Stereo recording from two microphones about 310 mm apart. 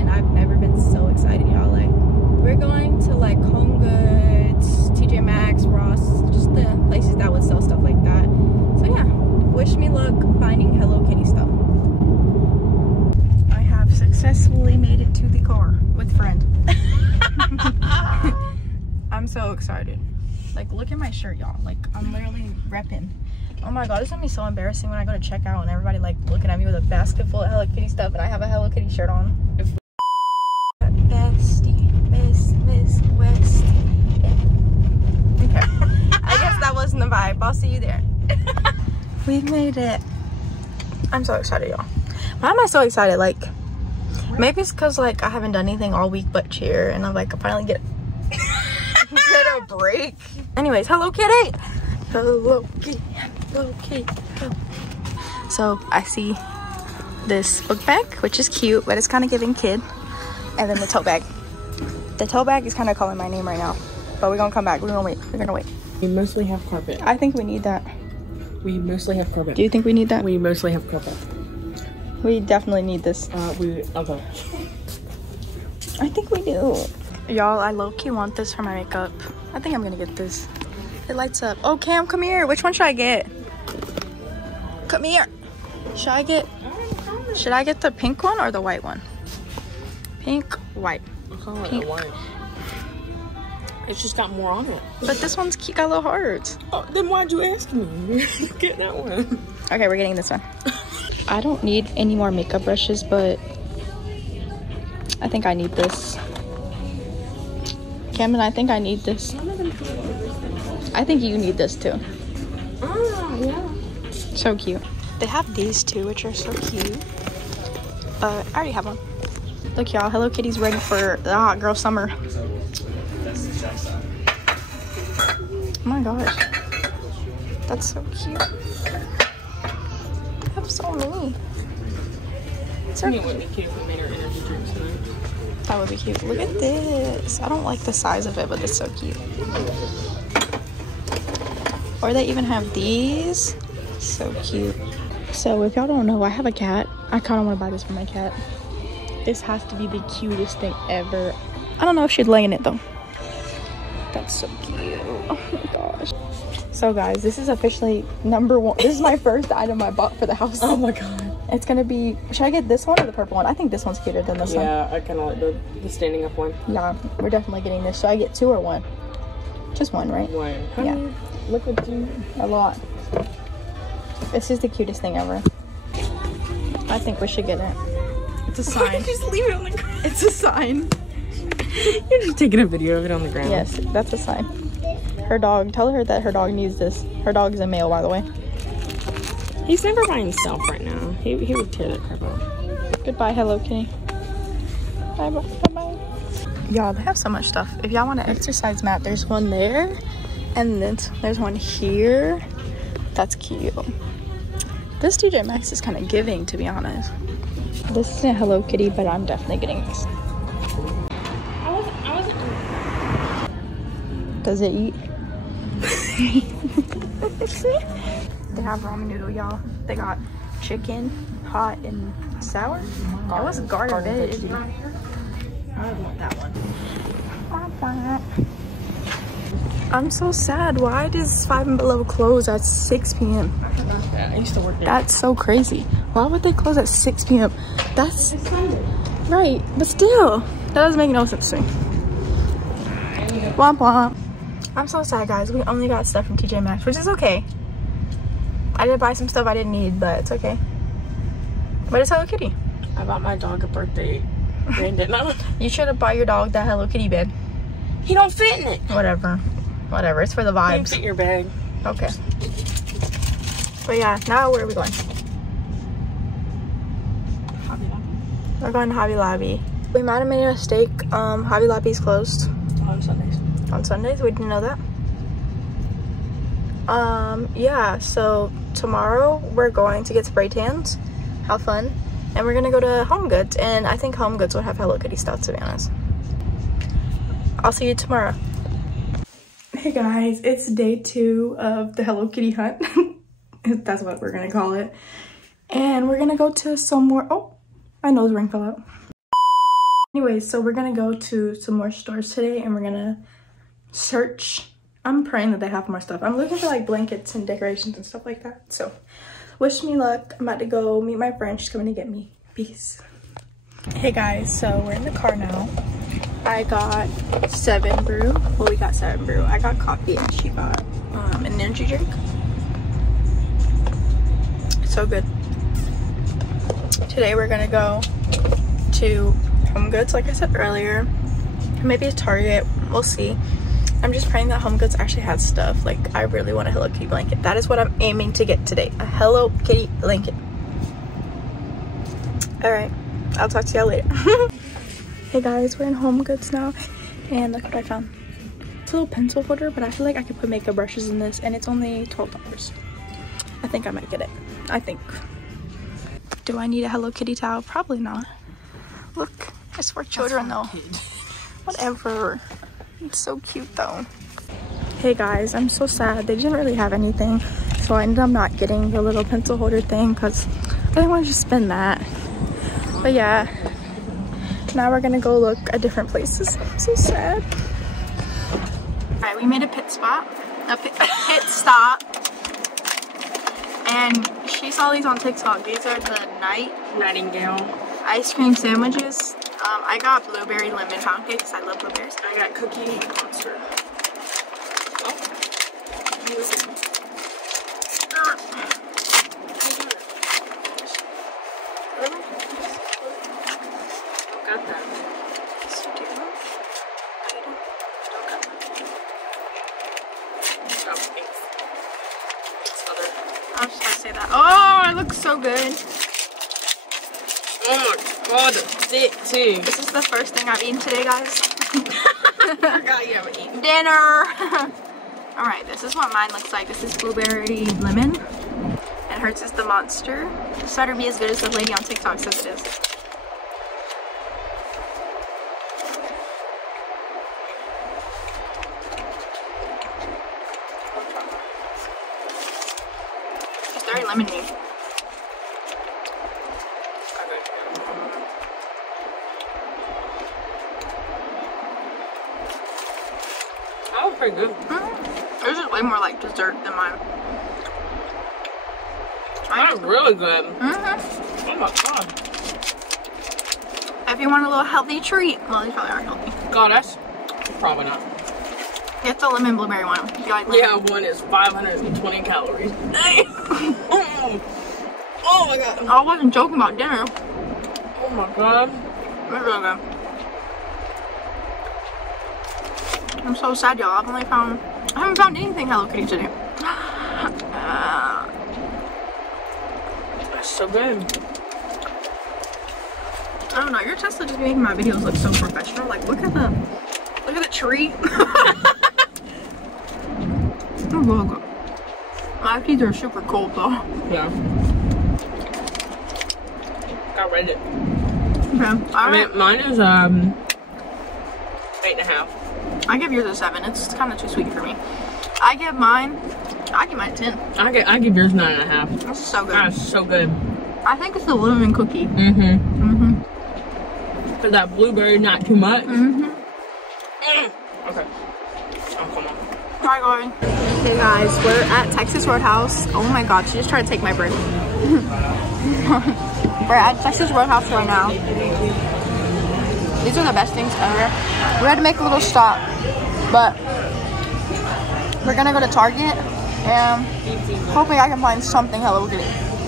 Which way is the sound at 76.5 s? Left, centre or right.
Centre.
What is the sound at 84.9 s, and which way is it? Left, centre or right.
A woman's voice, right.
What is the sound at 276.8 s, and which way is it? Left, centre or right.
Speech, centre.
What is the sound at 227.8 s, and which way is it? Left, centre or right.
Speech, right.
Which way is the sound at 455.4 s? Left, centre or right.
Centre.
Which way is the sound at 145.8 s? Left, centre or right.
Left.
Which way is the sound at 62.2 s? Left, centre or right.
Centre.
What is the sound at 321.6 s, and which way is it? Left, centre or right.
Speech, centre.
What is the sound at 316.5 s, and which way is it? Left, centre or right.
Speech, centre.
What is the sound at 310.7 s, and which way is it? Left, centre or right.
Speech, centre.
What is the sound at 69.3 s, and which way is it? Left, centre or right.
Speech, centre.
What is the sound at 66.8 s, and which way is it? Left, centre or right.
Speech, centre.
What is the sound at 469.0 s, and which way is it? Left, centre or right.
A woman's voice, centre.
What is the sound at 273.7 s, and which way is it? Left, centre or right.
Speech, centre.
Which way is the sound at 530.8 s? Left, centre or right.
Centre.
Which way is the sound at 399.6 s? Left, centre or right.
Centre.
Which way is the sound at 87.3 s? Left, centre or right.
Centre.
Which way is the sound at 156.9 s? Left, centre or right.
Centre.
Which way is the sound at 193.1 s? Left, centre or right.
Centre.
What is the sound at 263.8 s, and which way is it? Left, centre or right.
Speech, centre.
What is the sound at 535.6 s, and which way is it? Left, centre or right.
A woman's voice, centre.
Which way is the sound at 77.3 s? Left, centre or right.
Centre.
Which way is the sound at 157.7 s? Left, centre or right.
Centre.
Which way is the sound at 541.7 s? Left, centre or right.
Centre.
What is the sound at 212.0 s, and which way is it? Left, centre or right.
Vehicle, centre.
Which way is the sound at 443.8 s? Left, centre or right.
Centre.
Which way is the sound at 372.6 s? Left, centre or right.
Centre.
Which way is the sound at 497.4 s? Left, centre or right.
Centre.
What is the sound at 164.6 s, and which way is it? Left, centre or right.
Speech, centre.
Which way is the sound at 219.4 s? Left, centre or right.
Centre.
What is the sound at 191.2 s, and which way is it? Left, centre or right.
Speech, centre.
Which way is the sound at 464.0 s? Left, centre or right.
Centre.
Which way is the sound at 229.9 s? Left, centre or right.
Centre.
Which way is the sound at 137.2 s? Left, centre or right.
Centre.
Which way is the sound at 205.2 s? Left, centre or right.
Centre.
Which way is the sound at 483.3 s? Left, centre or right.
Centre.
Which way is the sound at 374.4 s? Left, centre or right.
Centre.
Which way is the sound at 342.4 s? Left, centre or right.
Centre.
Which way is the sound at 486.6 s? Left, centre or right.
Centre.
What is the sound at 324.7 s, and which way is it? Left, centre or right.
Vehicle, centre.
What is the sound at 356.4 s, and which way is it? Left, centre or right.
Speech, centre.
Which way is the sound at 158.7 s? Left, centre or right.
Centre.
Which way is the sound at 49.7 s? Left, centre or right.
Centre.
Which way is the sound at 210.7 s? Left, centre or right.
Centre.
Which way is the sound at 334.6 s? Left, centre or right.
Centre.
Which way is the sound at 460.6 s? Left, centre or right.
Centre.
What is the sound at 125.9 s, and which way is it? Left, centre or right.
Speech, centre.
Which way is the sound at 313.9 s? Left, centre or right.
Centre.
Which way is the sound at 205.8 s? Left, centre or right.
Centre.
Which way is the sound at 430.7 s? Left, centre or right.
Centre.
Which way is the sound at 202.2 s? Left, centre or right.
Centre.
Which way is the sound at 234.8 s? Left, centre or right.
Centre.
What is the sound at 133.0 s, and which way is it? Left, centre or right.
Speech, centre.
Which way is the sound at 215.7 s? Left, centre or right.
Centre.